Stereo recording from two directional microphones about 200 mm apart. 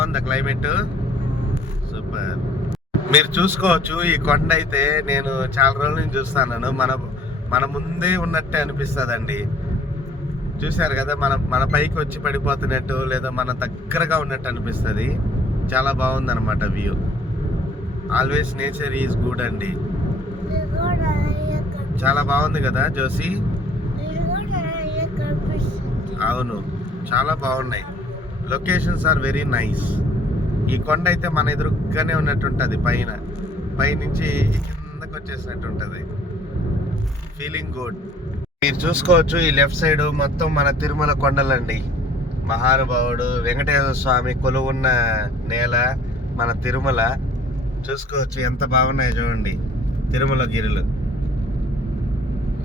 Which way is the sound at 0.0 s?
5° right (ahead or behind).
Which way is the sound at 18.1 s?
5° right (ahead or behind).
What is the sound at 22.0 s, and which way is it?
Speech, 10° right (ahead or behind).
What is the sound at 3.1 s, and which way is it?
Speech, 10° right (ahead or behind).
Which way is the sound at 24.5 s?
70° right (ahead or behind).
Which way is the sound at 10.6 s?
10° right (ahead or behind).